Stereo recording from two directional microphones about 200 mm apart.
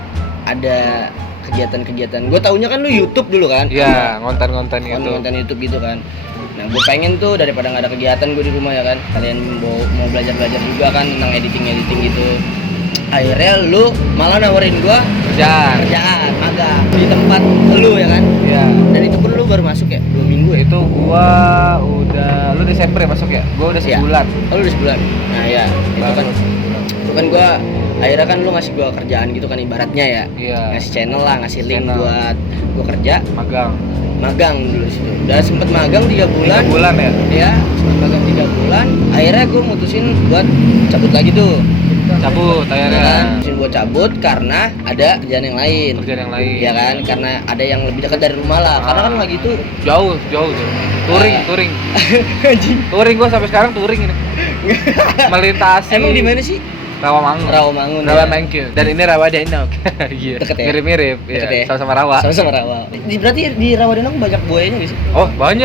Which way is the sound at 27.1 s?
60° left (ahead or behind).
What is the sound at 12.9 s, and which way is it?
A man's voice, 55° left (ahead or behind).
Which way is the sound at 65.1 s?
5° right (ahead or behind).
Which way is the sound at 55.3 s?
5° right (ahead or behind).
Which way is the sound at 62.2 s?
50° left (ahead or behind).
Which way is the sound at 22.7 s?
20° right (ahead or behind).